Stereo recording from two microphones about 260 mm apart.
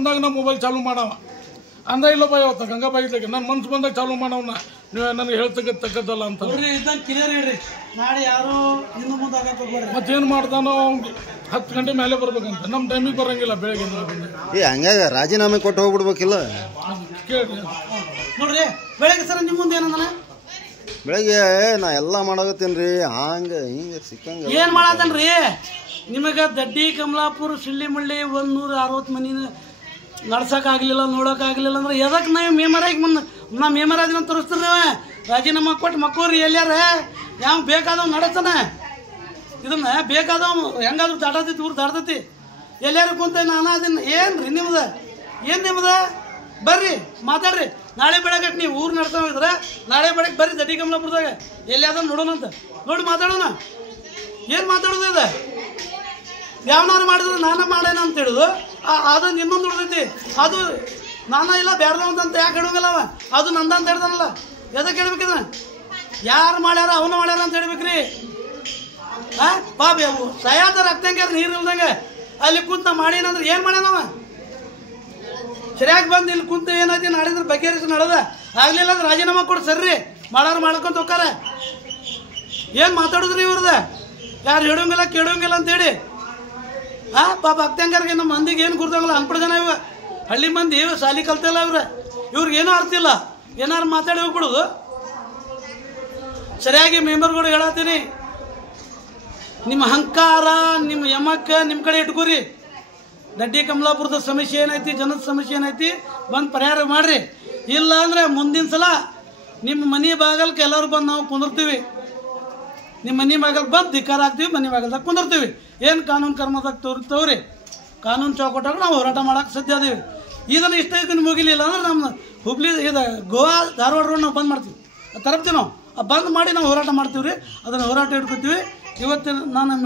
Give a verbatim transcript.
ना मोबाइल चालू माडव अंद इल्ल भय होता गंगा बाई ನನ್ನ ಮನಸ್ಸು ಬಂದಾಗ ಚಾಲು ಮಾಡವನ್ನ ನೀವು ನನಗೆ ಹೇಳ್ತಕ್ಕ ತಕ್ಕದಲ್ಲ ಅಂತ ನೋಡ್ರಿ ಇದನ್ನ ಕ್ಲಿಯರ್ ಹೇಳ್ರಿ ನಾಳೆ ಯಾರು ಇನ್ನು ಮುಂದೆ ಆಗಕ್ಕೆ ಹೋಗ್ಬೇಡ್ರಿ ಮತ್ತೆ ಏನು ಮಾಡ್ತಾನೋ ಹತ್ತು ಗಂಟೆ ಮೇಲೆ ಬರಬೇಕಂತ ನಮ್ಮ ಟೈಮಿಗೆ ಬರಂಗಿಲ್ಲ ಬೆಳಗ್ಗೆ ಏ ಹಂಗಾಗ ರಾಜೀನಾಮೆ ಕೊಟ್ಟು ಹೋಗ್ಬಿಡ್ಬೇಕಿಲ್ಲ ಕೇಳ್ರಿ ನೋಡ್ರಿ ಬೆಳಗ್ಗೆ ಸರ್ ನಿಮ್ಮ ಮುಂದೆ ಏನಂದನ ಬೆಳಗ್ಗೆ ನಾ ಎಲ್ಲ ಮಾಡಾಕತ್ತೀನ್ರಿ ಹಂಗ ಹಿಂಗ ಸಿಕ್ಕಂಗ ಏನು ಮಾಡಾತನ್ರಿ ನಿಮಗೆ ದಡ್ಡಿ ಕಮಲಾಪುರ ಶಿಳ್ಳಿಮಳ್ಳಿ ಒಂದು ನೂರ ಅರವತ್ತು ಮನಿ ನಡ್ಸೋಕ್ಕಾಗಲಿಲ್ಲ ನೋಡೋಕ್ಕಾಗಲಿಲ್ಲ ಅಂದ್ರೆ ಎದಕ್ಕೆ ನಾವು ಮೇಮರಾಗಿ ಮುಂದೆ ನಾ ಮೇಮರಾಜಿನ ತೋರಿಸ್ತೀರಿ ನೀವು ರಾಜೀನಾಮೆ ಕೊಟ್ಟು ಮಕ್ಕಳು ಎಲ್ಲಾರ ಯಾವ ಬೇಕಾದವ್ ನಡೆಸ್ತಾನೆ ಇದನ್ನ ಬೇಕಾದವ್ ಹೆಂಗಾದ್ರೂ ದಾಟತೈತಿ ಊರು ದಾಟತೈತಿ ಎಲ್ಲಾರು ಕುಂತ ನಾನು ಅದನ್ನ ಏನು ರೀ ನಿಮ್ದು ಏನು ನಿಮ್ದು ಬರ್ರಿ ಮಾತಾಡ್ರಿ ನಾಳೆ ಬೆಳಗ್ಗೆ ನೀವು ಊರು ನಡ್ಸೋದ್ರೆ ನಾಳೆ ಬೆಳಗ್ಗೆ ಬರ್ರಿ ದಡ್ಡಿ ಕಮಲಾಪುರದಾಗ ಎಲ್ಲಿ ಅದನ್ನು ನೋಡೋಣಂತ ನೋಡಿ ಮಾತಾಡೋಣ ಏನು ಮಾತಾಡೋದು ಇದೆ ಯಾವನಾರು ಮಾಡಿದ್ರೆ ನಾನ ಮಾಡೇನ ಅಂತ ಹೇಳುದು ಅದನ್ನು ಇನ್ನೊಂದು ಉಳಿದೈತಿ ಅದು ನಾನ ಇಲ್ಲ ಬೇರೆದವಂತ ಯಾಕೆ ಹೇಳೋಂಗಿಲ್ಲ ಅವ ಅದು ನಂದ ಅಂತ ಹೇಳ್ದಾನಲ್ಲ ಎದಕ್ಕೆ ಹೇಳ್ಬೇಕಿದ ಯಾರು ಮಾಡ್ಯಾರ ಅವನು ಮಾಡ್ಯಾರ ಅಂತ ಹೇಳ್ಬೇಕ್ರಿ ಹಾಂ ಬಾಬಿ ಅವು ಸಯಾದ ರಕ್ತಂಗೆ ನೀರು ಇಲ್ದಂಗೆ ಅಲ್ಲಿ ಕುಂತ ಮಾಡೇನಂದ್ರೆ ಏನು ಮಾಡ್ಯಾನವ ಸರಿಯಾಗಿ ಬಂದು ಇಲ್ಲಿ ಕುಂತ ಏನೈತಿ ನಾಡಿದ್ರೆ ಬಗೆಹರಿಸಿ ನಡೆದ ಆಗಲಿಲ್ಲ ಅಂದ್ರೆ ರಾಜೀನಾಮೆ ಕೊಡು ಸರ್ರಿ ಮಾಡೋರು ಮಾಡ್ಕೊಂತ ಹೋಗ್ತಾರೆ ಏನು ಮಾತಾಡಿದ್ರಿ ಇವ್ರದ ಯಾರು ಹೇಳೋಂಗಿಲ್ಲ ಕೇಳೋಂಗಿಲ್ಲ ಅಂತೇಳಿ ಹಾಂ ಪಾಪ ಅಕ್ತಂಗಾರಿಗೆ ನಮ್ಮ ಮಂದಿಗೆ ಏನು ಗುರ್ದಂಗಿಲ್ಲ ಅನ್ಪಡ ಜನ ಇವ ಹಳ್ಳಿ ಮಂದಿ ಶಾಲಿ ಕಲ್ತಿಲ್ಲ ಇವ್ರೆ ಇವ್ರಿಗೆ ಏನೂ ಅರ್ಥ ಇಲ್ಲ ಏನಾರು ಮಾತಾಡಿ ಹೋಗ್ಬಿಡೋದು ಸರಿಯಾಗಿ ಮೆಂಬರ್ಗಳು ಹೇಳತ್ತೀನಿ ನಿಮ್ಮ ಅಹಂಕಾರ ನಿಮ್ಮ ಯಮಕ್ಕ ನಿಮ್ಮ ಕಡೆ ಇಟ್ಕೋರಿ ದಡ್ಡಿ ಕಮಲಾಪುರದ ಸಮಸ್ಯೆ ಏನೈತಿ ಜನದ ಸಮಸ್ಯೆ ಏನೈತಿ ಬಂದು ಪರಿಹಾರ ಮಾಡಿರಿ ಇಲ್ಲ ಅಂದರೆ ಮುಂದಿನ ಸಲ ನಿಮ್ಮ ಮನೆ ಬಾಗಲ್ಗೆ ಎಲ್ಲರೂ ಬಂದು ನಾವು ಕುಂದಿರ್ತೀವಿ ನಿಮ್ಮ ಮನೆ ಬಾಗಲ್ಗೆ ಬಂದು ಧಿಕ್ಕಾರ ಹಾಕ್ತೀವಿ ಮನೆ ಬಾಗಲ್ದಾಗ ಕುಂದಿರ್ತೀವಿ ಏನು ಕಾನೂನು ಕರ್ಮದಾಗ ತೋರಿ ತೋರಿ ಕಾನೂನು ಚೌಕಟ್ಟಾಗ ನಾವು ಹೋರಾಟ ಮಾಡೋಕೆ ಸದ್ಯ ಅದೀವಿ ಇದನ್ನು ಇಷ್ಟ ಇದನ್ನು ಮುಗಿಲಿಲ್ಲ ಅಂದ್ರೆ ನಮ್ಮ ಹುಬ್ಳಿ ಇದು ಗೋವಾ ಧಾರವಾಡ ರೋಡ್ ನಾವು ಬಂದ್ ಮಾಡ್ತೀವಿ ತರಪ್ತೀವಿ ನಾವು ಬಂದ್ ಮಾಡಿ ನಾವು ಹೋರಾಟ ಮಾಡ್ತೀವಿ ರೀ ಅದನ್ನು ಹೋರಾಟ ಇಟ್ಕೊತೀವಿ ಇವತ್ತು ನಾನು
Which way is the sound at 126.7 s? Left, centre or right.
Centre.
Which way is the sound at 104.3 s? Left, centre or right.
Left.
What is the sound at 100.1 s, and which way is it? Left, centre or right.
A man's voice, centre.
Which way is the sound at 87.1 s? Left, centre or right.
Centre.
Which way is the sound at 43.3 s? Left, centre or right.
Left.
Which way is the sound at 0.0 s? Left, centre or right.
Centre.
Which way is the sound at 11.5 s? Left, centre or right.
Centre.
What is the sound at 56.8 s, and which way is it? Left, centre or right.
A man's voice, centre.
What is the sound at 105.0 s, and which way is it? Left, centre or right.
A man's voice, centre.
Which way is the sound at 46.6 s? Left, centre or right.
Centre.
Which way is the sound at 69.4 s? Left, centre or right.
Centre.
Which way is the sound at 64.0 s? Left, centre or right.
Left.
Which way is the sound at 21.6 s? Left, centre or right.
Centre.